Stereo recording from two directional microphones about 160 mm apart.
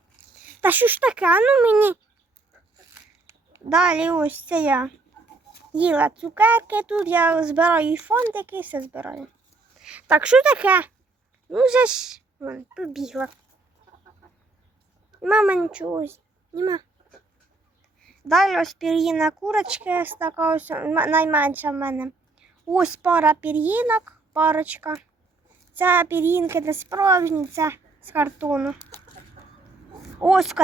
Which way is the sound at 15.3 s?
5° right (ahead or behind).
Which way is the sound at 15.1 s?
5° right (ahead or behind).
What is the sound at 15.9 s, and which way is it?
Speech, 20° right (ahead or behind).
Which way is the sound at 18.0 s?
Centre (ahead or behind).